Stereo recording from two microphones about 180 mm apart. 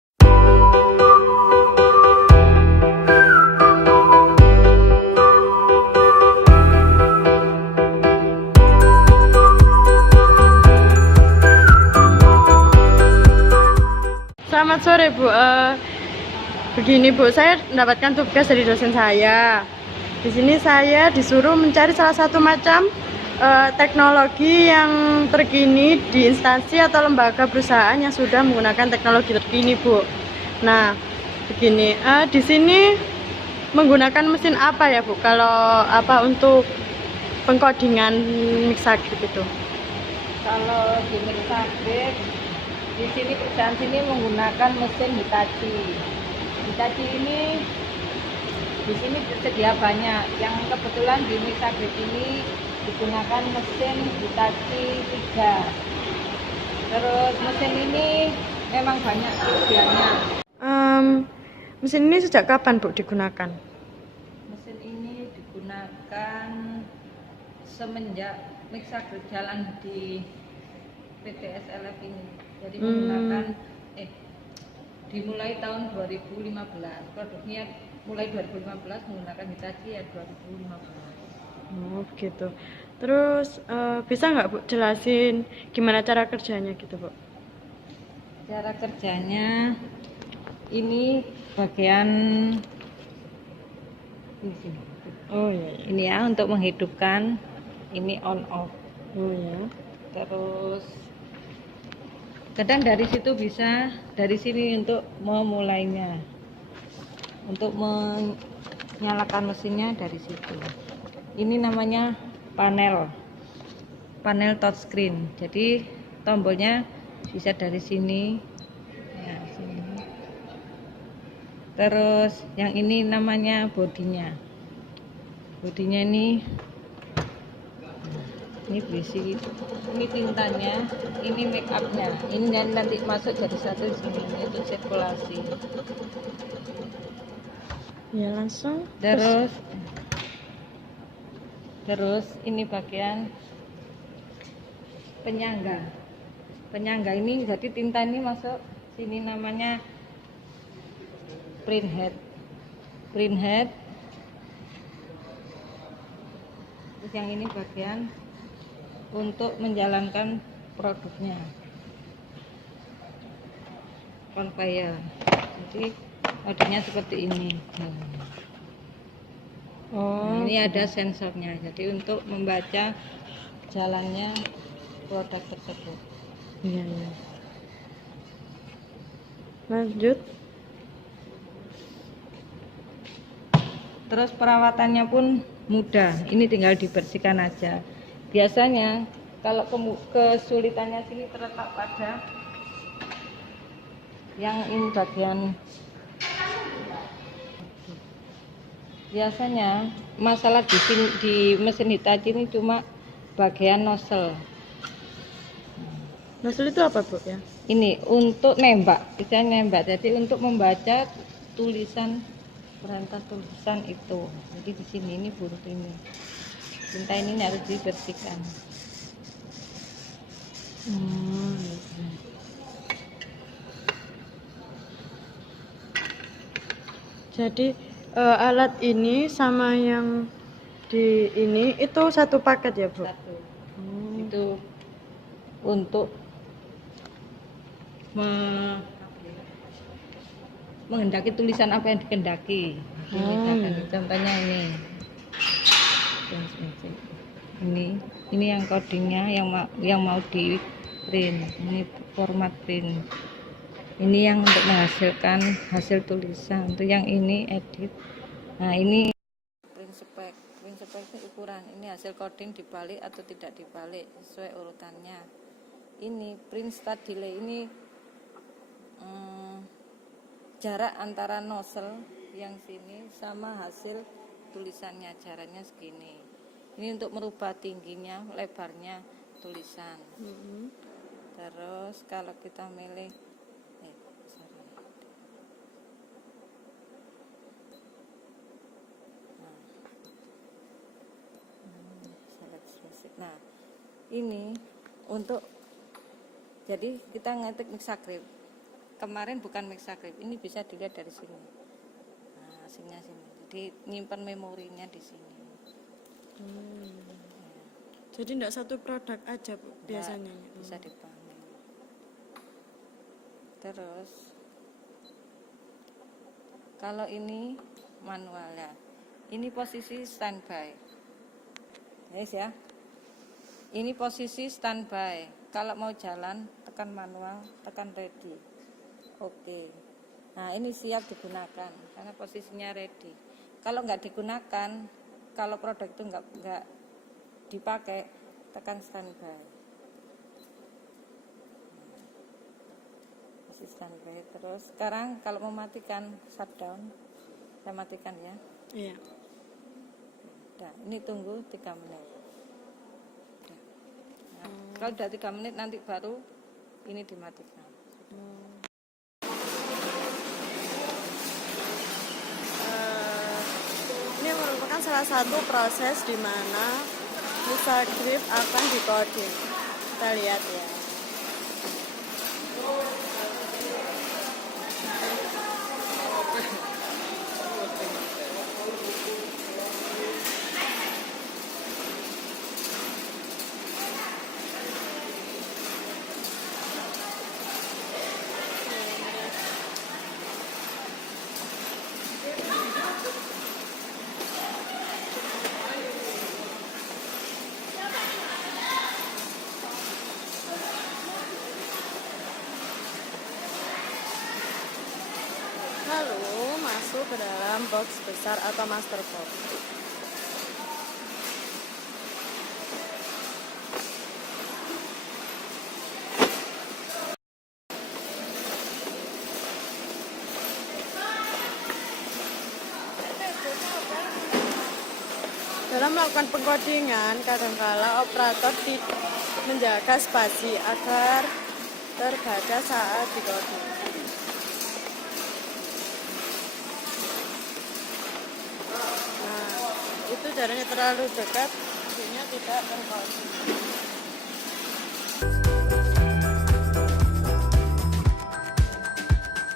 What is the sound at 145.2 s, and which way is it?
A woman's voice, 40° left (ahead or behind).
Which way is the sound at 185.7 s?
70° left (ahead or behind).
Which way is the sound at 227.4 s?
5° left (ahead or behind).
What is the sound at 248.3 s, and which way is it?
Speech, 50° left (ahead or behind).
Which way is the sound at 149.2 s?
35° left (ahead or behind).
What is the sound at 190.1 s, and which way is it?
A woman's voice, 70° left (ahead or behind).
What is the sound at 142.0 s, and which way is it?
A woman's voice, 25° left (ahead or behind).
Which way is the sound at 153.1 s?
50° left (ahead or behind).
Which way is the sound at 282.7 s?
10° right (ahead or behind).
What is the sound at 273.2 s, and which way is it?
A woman's voice, 35° right (ahead or behind).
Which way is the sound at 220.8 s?
10° right (ahead or behind).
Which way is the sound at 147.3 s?
20° left (ahead or behind).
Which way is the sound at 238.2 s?
60° left (ahead or behind).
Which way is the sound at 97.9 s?
45° right (ahead or behind).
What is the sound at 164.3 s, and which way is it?
A woman's voice, 55° left (ahead or behind).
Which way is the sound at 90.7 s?
70° left (ahead or behind).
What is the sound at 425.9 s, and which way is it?
Speech, 20° left (ahead or behind).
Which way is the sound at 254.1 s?
65° left (ahead or behind).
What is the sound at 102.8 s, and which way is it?
A woman's voice, 65° left (ahead or behind).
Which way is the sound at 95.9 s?
15° left (ahead or behind).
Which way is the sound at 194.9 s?
25° left (ahead or behind).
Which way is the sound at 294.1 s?
80° right.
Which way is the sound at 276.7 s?
5° right (ahead or behind).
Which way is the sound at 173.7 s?
35° left (ahead or behind).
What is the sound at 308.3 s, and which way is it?
Speech, 55° left (ahead or behind).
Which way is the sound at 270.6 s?
10° right (ahead or behind).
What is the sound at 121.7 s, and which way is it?
Speech, 45° left (ahead or behind).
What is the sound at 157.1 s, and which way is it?
Speech, 15° left (ahead or behind).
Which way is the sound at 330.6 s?
10° right (ahead or behind).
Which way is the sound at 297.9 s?
20° right (ahead or behind).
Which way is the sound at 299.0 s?
Centre (ahead or behind).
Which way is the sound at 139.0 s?
45° left (ahead or behind).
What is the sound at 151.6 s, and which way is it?
A woman's voice, 45° left (ahead or behind).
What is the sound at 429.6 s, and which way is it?
Speech, 25° left (ahead or behind).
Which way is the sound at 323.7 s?
5° right (ahead or behind).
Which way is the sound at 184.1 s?
75° left (ahead or behind).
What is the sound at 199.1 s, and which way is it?
A woman's voice, 30° left (ahead or behind).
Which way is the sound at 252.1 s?
55° left (ahead or behind).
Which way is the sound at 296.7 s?
30° right (ahead or behind).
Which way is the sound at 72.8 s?
5° right (ahead or behind).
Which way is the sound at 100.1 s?
45° right (ahead or behind).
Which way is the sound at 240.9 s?
65° left (ahead or behind).